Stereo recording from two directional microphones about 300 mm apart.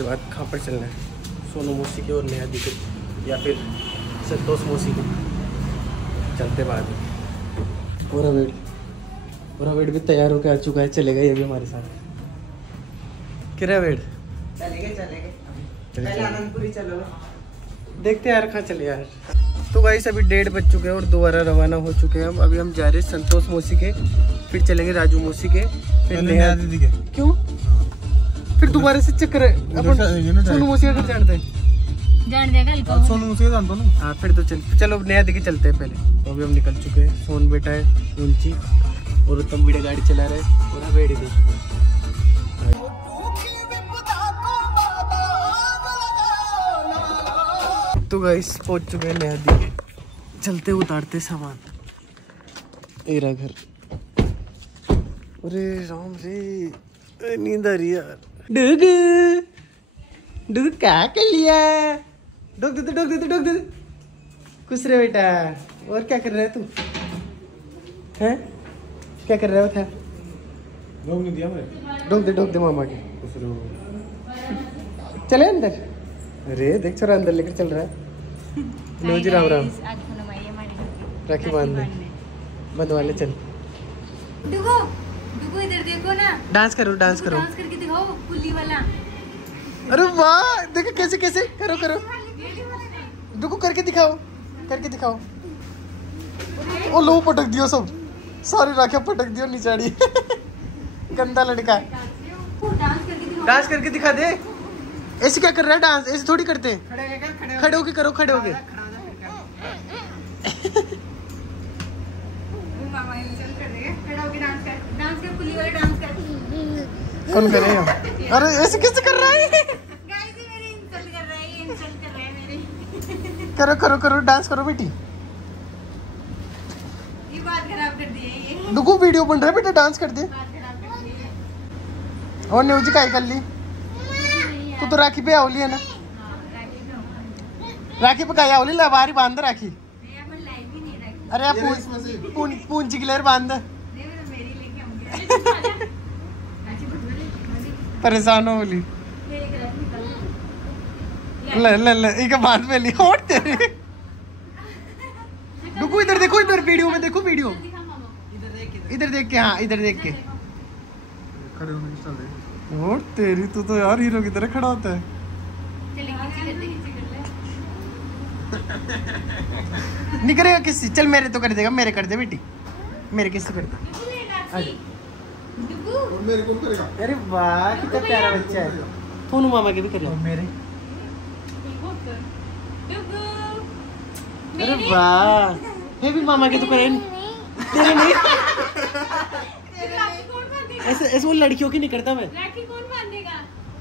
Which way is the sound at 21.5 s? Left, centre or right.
Centre.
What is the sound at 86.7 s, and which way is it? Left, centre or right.
A woman's voice, left.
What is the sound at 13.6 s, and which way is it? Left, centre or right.
Speech, centre.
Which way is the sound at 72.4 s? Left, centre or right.
Left.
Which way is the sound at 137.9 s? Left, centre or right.
Centre.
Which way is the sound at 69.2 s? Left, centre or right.
Centre.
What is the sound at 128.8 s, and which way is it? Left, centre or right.
Speech, centre.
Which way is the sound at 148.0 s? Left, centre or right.
Centre.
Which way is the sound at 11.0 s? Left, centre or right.
Centre.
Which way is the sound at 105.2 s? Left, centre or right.
Centre.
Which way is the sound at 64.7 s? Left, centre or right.
Centre.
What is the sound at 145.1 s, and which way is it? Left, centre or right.
A man's voice, centre.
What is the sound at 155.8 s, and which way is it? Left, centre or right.
A man's voice, centre.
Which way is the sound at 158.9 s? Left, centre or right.
Centre.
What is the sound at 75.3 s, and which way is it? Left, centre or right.
Speech, centre.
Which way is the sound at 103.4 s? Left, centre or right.
Centre.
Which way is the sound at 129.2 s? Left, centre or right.
Centre.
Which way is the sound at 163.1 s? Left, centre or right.
Centre.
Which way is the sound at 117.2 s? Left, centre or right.
Centre.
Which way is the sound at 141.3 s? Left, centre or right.
Centre.